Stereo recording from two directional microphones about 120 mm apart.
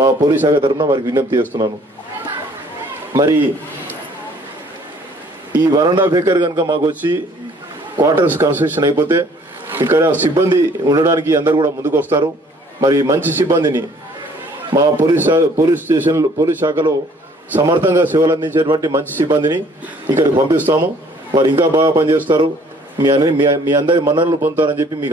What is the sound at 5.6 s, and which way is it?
A man's voice, 35° right (ahead or behind).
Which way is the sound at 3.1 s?
30° right (ahead or behind).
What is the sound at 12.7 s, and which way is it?
A man's voice, 30° right (ahead or behind).